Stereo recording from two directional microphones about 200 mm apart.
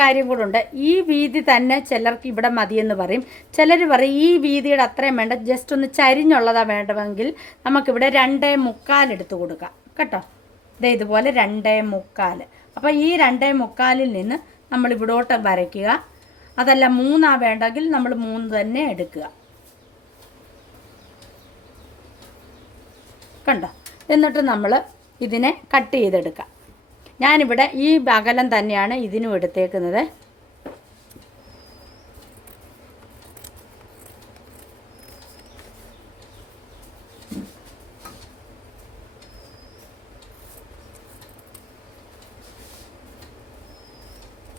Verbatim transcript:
കാര്യം കൂടുണ്ട്. ഈ വീതി തന്നെ ചിലർക്ക് ഇവിടെ മതിയെന്ന് പറയും. ചിലർ പറയും ഈ വീതിയുടെ അത്രയും വേണ്ട, ജസ്റ്റ് ഒന്ന് ചരിഞ്ഞുള്ളതാണ് വേണ്ടതെങ്കിൽ നമുക്കിവിടെ രണ്ടേ മുക്കാലെടുത്ത് കൊടുക്കാം കേട്ടോ. ഇതേ ഇതുപോലെ രണ്ടേ മുക്കാൽ. അപ്പോൾ ഈ രണ്ടേ മുക്കാലിൽ നിന്ന് നമ്മൾ ഇവിടോട്ട് വരയ്ക്കുക. അതല്ല മൂന്നാ വേണ്ടെങ്കിൽ നമ്മൾ മൂന്ന് തന്നെ എടുക്കുക. കണ്ടോ? എന്നിട്ട് നമ്മൾ ഇതിനെ കട്ട് ചെയ്തെടുക്കാം. ഞാനിവിടെ ഈ അകലം തന്നെയാണ് ഇതിനും എടുത്തേക്കുന്നത്.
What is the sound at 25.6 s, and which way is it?
A woman's voice, 5° right (ahead or behind).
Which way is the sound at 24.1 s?
20° left (ahead or behind).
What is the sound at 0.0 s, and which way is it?
A woman's voice, 5° left (ahead or behind).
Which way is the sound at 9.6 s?
35° left (ahead or behind).